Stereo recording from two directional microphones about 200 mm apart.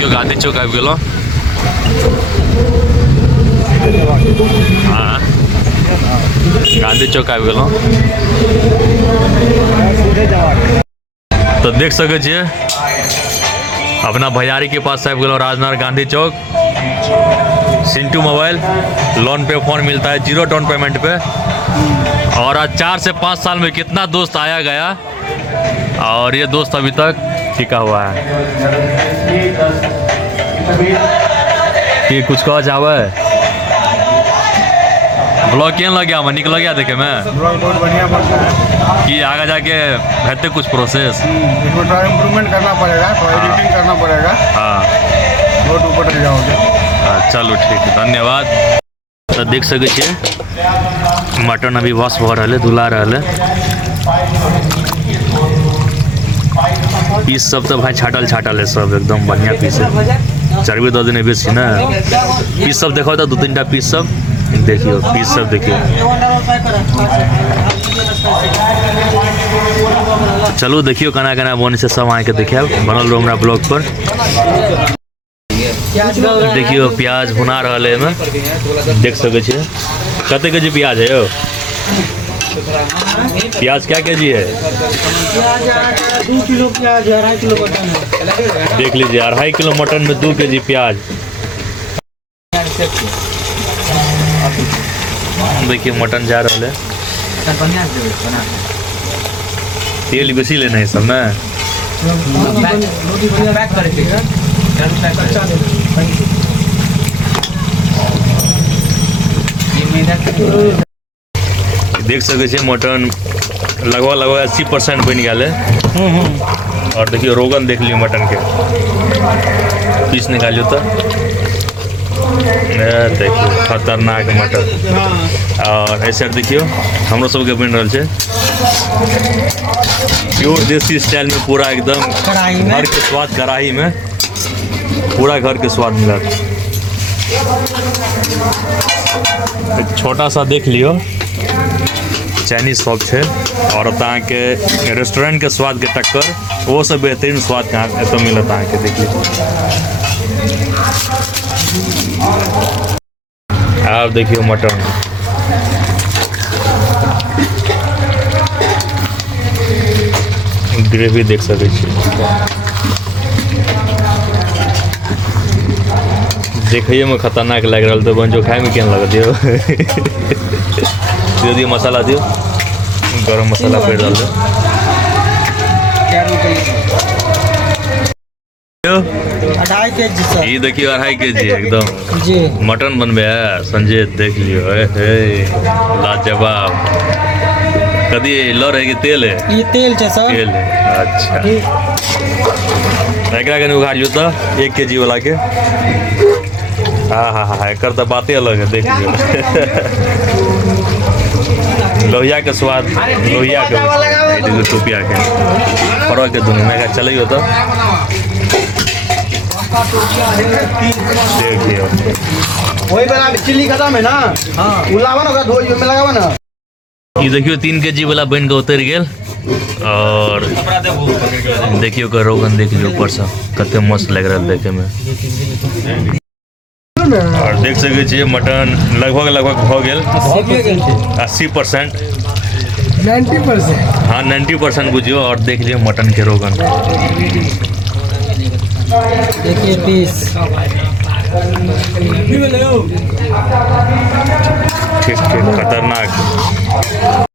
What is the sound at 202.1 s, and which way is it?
A man's voice, 10° right (ahead or behind).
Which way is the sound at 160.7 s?
5° left (ahead or behind).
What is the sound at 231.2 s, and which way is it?
Speech, 10° right (ahead or behind).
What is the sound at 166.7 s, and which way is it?
Speech, 5° left (ahead or behind).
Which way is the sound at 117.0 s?
10° right (ahead or behind).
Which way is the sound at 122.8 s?
5° right (ahead or behind).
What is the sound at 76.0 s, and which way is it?
Speech, 60° right (ahead or behind).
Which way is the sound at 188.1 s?
5° right (ahead or behind).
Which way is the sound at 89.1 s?
5° right (ahead or behind).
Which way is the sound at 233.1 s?
20° left (ahead or behind).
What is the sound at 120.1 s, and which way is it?
Speech, 10° right (ahead or behind).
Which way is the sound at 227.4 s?
10° right (ahead or behind).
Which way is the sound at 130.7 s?
10° right (ahead or behind).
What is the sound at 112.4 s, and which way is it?
Speech, 15° right (ahead or behind).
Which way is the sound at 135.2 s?
10° right (ahead or behind).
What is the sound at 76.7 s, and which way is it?
Speech, 5° right (ahead or behind).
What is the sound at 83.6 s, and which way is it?
Speech, 10° right (ahead or behind).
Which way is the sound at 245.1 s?
10° right (ahead or behind).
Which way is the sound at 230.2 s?
50° right (ahead or behind).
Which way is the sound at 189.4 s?
55° right (ahead or behind).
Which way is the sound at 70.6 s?
10° right (ahead or behind).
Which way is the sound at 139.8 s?
25° right (ahead or behind).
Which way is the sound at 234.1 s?
5° right (ahead or behind).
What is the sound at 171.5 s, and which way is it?
Speech, 5° right (ahead or behind).